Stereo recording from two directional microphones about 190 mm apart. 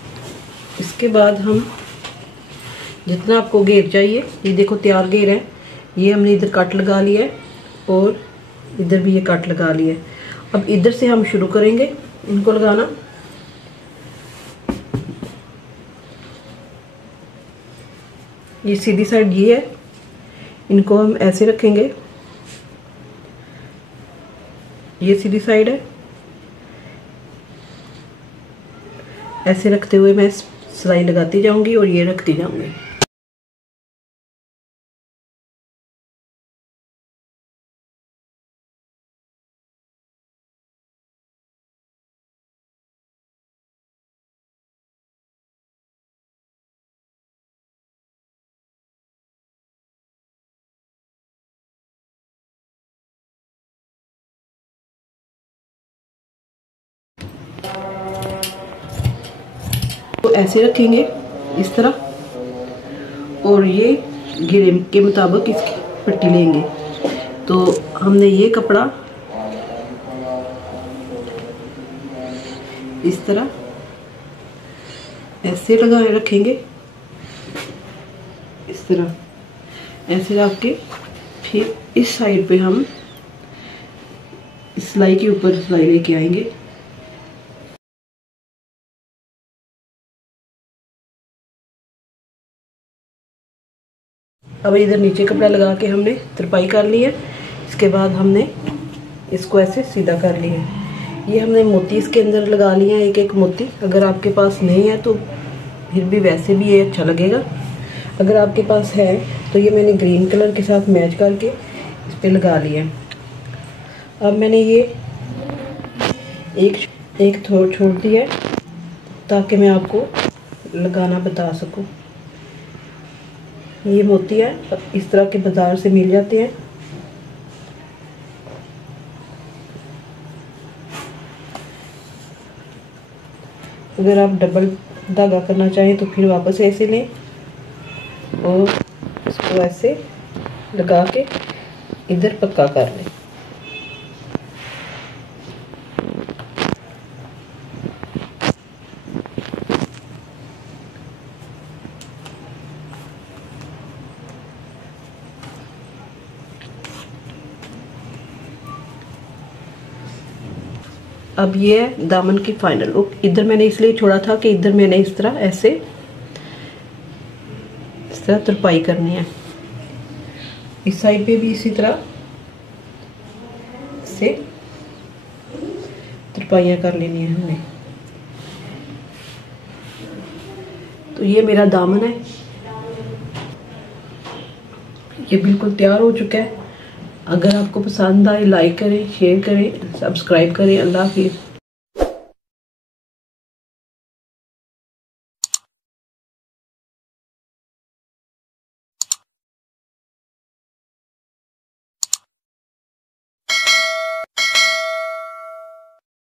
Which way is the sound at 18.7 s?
10° left (ahead or behind).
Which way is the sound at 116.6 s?
20° left (ahead or behind).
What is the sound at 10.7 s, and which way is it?
Speech, 20° left (ahead or behind).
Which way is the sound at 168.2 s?
15° left (ahead or behind).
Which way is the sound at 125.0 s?
20° left (ahead or behind).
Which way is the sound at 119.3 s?
25° left (ahead or behind).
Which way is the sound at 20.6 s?
10° left (ahead or behind).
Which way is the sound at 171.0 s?
25° left (ahead or behind).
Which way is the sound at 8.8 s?
20° left (ahead or behind).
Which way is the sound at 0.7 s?
25° left (ahead or behind).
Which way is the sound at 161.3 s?
10° left (ahead or behind).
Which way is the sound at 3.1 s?
20° left (ahead or behind).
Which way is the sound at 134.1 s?
20° left (ahead or behind).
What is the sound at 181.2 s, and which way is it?
Speech, 15° left (ahead or behind).